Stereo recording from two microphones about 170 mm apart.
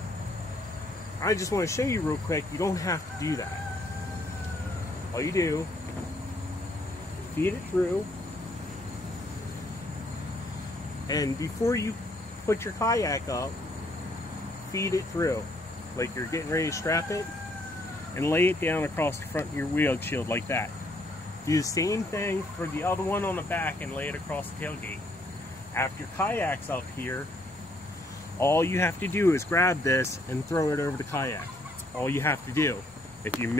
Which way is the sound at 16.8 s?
20° left (ahead or behind).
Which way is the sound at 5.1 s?
20° left (ahead or behind).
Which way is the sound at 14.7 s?
20° left (ahead or behind).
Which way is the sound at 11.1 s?
20° left (ahead or behind).